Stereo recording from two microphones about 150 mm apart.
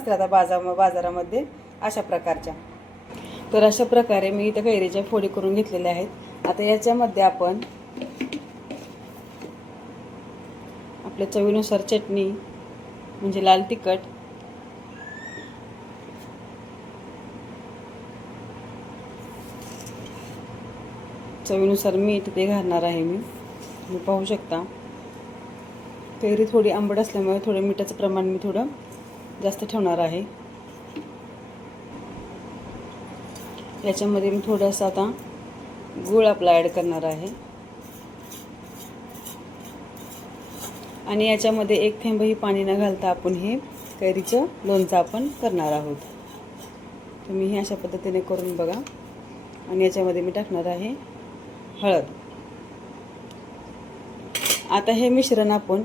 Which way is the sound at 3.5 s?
5° left (ahead or behind).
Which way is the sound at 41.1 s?
Centre (ahead or behind).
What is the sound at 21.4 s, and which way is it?
Speech, 5° left (ahead or behind).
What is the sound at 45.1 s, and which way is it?
A woman's voice, 5° left (ahead or behind).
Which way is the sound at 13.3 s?
5° left (ahead or behind).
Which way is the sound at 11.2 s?
5° left (ahead or behind).